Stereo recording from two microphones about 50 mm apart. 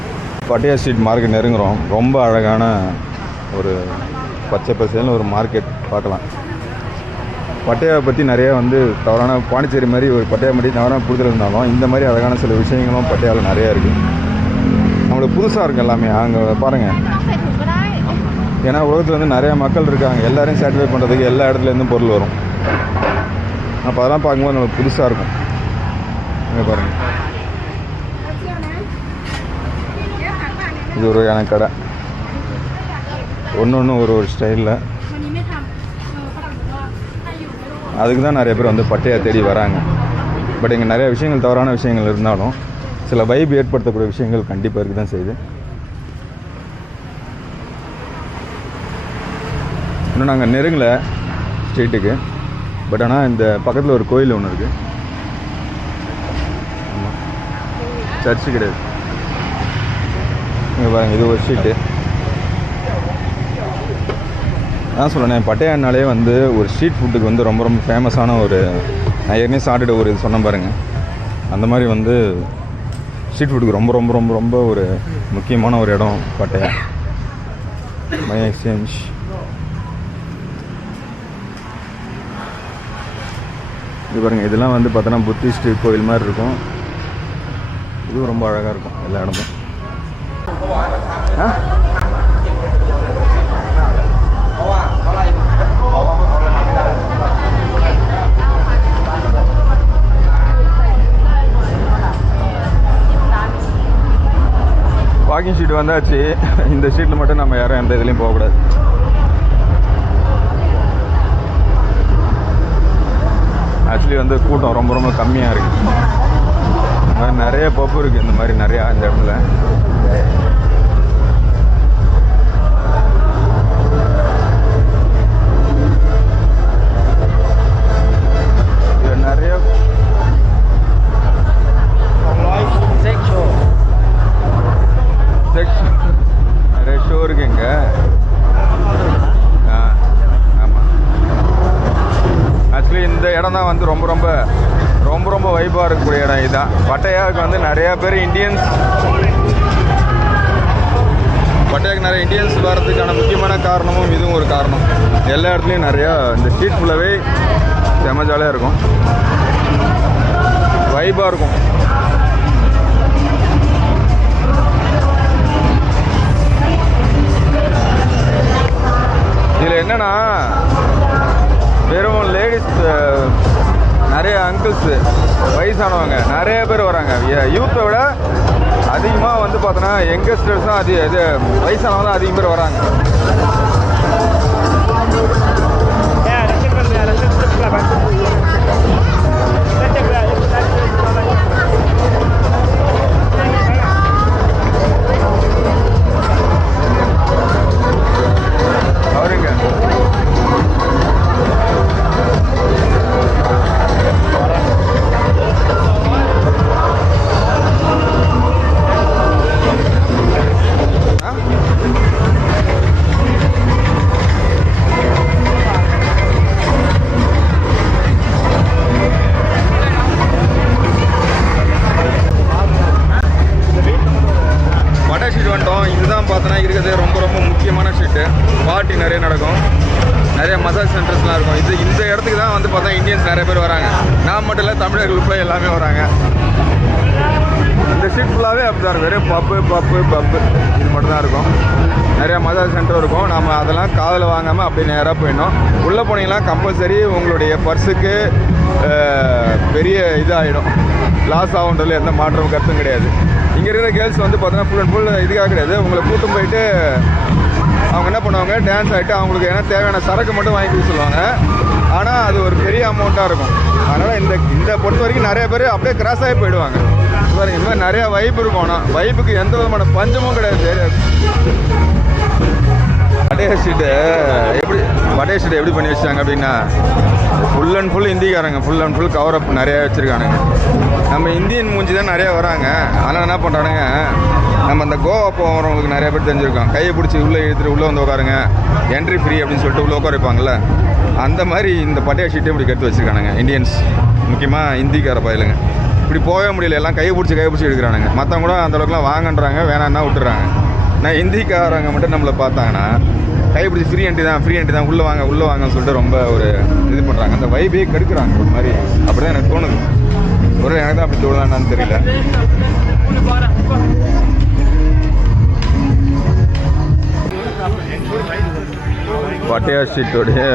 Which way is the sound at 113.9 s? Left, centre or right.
Left.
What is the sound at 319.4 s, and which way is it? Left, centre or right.
Speech, left.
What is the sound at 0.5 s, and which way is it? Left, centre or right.
Speech, left.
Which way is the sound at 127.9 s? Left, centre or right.
Centre.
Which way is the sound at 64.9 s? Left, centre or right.
Centre.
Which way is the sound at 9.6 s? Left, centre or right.
Left.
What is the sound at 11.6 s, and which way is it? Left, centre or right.
Speech, left.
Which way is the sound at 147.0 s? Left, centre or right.
Left.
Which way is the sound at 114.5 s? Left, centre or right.
Left.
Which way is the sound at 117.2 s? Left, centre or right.
Left.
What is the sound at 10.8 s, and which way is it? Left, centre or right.
Speech, left.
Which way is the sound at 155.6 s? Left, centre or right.
Left.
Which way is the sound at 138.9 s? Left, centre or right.
Centre.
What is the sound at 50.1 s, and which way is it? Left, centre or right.
Speech, left.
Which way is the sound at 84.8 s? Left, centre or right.
Left.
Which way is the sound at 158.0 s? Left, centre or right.
Left.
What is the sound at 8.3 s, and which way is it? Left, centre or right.
Speech, left.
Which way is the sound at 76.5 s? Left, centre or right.
Left.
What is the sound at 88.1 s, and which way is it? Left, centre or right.
Speech, left.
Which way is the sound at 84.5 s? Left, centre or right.
Left.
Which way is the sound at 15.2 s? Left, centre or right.
Left.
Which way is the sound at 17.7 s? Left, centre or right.
Left.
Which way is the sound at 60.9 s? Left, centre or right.
Left.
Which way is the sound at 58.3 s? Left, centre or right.
Left.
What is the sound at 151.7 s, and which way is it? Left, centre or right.
Speech, right.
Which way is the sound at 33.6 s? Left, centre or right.
Left.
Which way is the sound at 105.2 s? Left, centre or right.
Left.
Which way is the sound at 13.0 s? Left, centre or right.
Left.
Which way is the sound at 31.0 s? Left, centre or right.
Left.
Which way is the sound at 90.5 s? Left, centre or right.
Centre.